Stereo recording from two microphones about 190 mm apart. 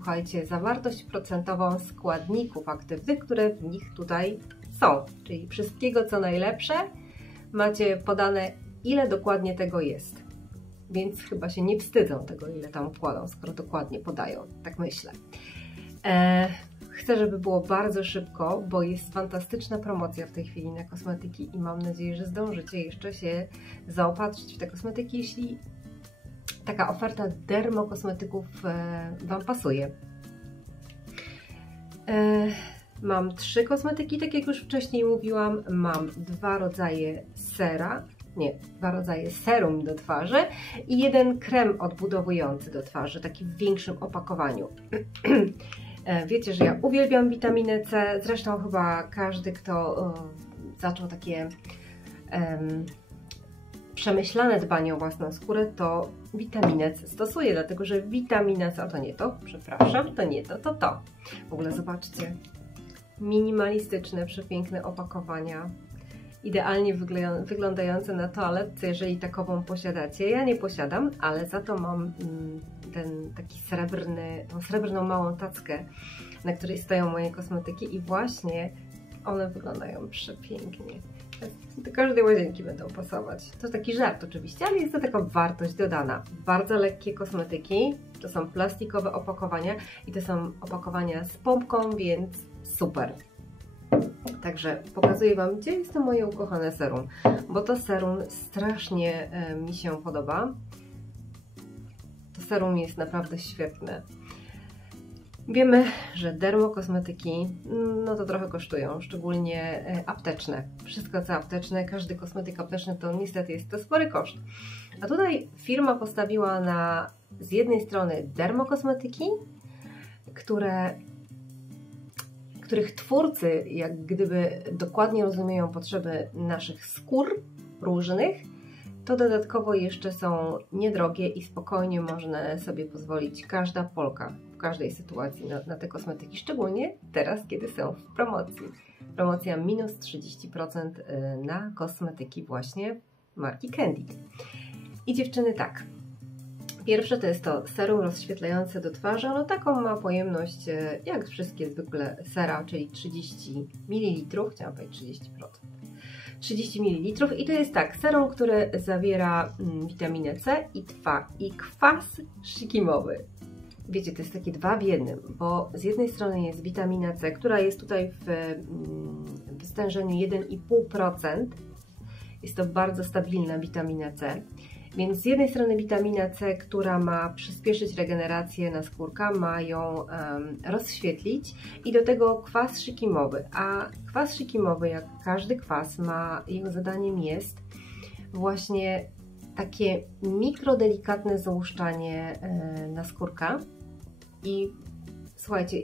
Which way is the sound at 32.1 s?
Centre (ahead or behind).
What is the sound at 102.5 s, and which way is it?
Speech, 5° right (ahead or behind).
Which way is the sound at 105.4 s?
5° right (ahead or behind).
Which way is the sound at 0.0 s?
5° right (ahead or behind).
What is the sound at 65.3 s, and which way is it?
Speech, centre (ahead or behind).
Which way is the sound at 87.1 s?
5° right (ahead or behind).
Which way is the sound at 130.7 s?
5° right (ahead or behind).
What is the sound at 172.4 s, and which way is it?
Speech, 5° right (ahead or behind).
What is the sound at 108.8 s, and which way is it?
Speech, centre (ahead or behind).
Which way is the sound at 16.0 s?
Centre (ahead or behind).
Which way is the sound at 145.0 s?
Centre (ahead or behind).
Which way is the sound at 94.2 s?
10° right (ahead or behind).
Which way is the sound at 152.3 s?
5° right (ahead or behind).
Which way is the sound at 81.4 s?
5° right (ahead or behind).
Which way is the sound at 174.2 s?
5° right (ahead or behind).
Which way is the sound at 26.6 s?
Centre (ahead or behind).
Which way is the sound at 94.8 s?
Centre (ahead or behind).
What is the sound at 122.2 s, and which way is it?
Speech, 5° right (ahead or behind).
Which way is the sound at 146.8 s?
5° right (ahead or behind).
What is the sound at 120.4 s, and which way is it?
Speech, 5° right (ahead or behind).